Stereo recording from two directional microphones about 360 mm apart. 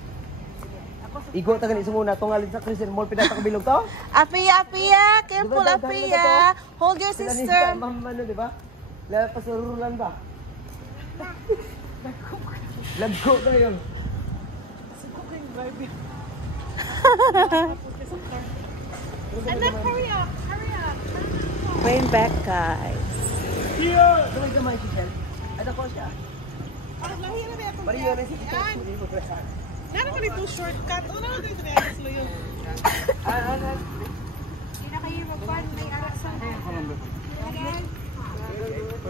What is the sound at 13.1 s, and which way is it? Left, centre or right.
Speech, centre.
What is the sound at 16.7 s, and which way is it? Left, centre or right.
Speech, centre.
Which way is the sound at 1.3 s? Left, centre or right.
Centre.